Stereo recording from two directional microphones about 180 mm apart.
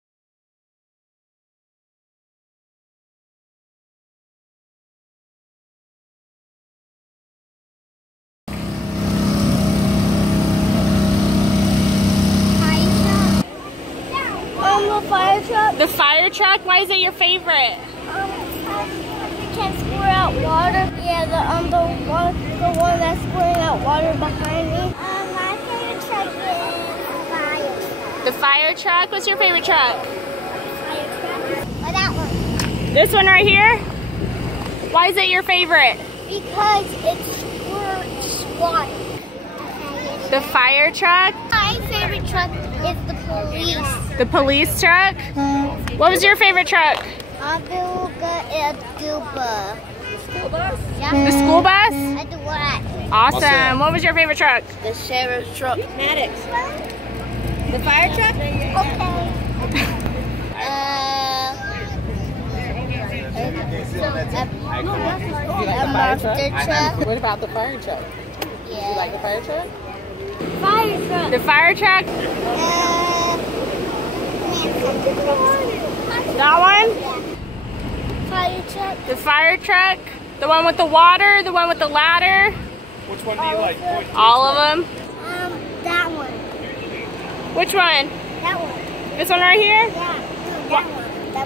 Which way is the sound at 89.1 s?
10° right (ahead or behind).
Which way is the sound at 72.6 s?
15° right (ahead or behind).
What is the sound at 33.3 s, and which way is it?
Speech, 5° right (ahead or behind).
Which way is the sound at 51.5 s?
10° right (ahead or behind).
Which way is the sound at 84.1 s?
5° right (ahead or behind).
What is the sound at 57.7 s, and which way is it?
Speech, 40° right (ahead or behind).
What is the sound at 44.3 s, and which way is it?
A woman's voice, 15° right (ahead or behind).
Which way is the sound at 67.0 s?
25° left (ahead or behind).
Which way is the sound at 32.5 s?
25° right (ahead or behind).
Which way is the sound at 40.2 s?
20° right (ahead or behind).